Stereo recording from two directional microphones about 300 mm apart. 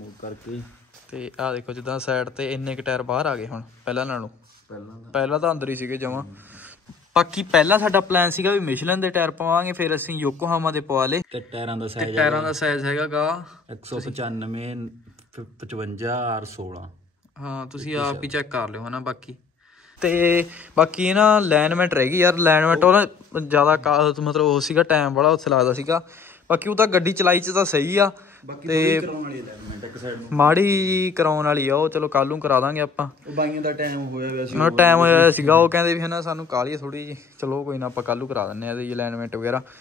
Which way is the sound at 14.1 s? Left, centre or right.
Right.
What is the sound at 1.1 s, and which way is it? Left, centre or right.
A man's voice, centre.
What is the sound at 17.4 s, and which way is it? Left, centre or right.
Speech, centre.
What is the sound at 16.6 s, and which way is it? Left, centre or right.
Speech, right.